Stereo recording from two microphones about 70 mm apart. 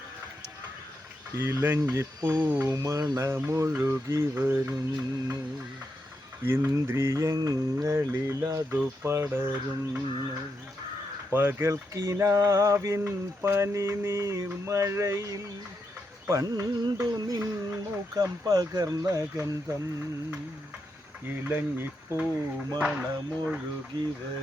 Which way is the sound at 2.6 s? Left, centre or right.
Right.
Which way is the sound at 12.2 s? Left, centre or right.
Right.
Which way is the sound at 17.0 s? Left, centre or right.
Right.